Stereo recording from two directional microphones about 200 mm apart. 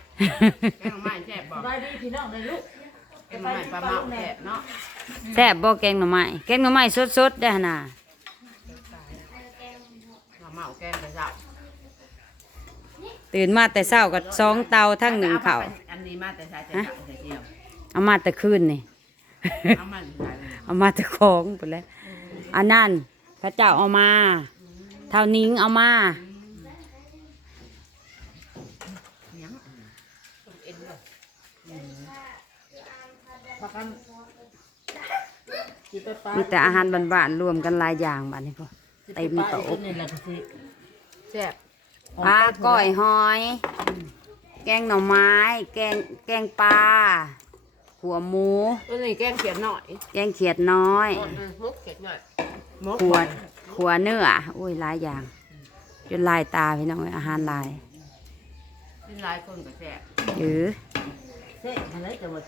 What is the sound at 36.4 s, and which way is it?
Speech, 5° left (ahead or behind).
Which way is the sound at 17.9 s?
5° right (ahead or behind).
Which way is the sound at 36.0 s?
20° left (ahead or behind).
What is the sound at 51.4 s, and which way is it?
Speech, 20° left (ahead or behind).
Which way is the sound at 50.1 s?
10° left (ahead or behind).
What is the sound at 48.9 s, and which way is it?
Speech, 15° right (ahead or behind).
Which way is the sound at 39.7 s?
30° left (ahead or behind).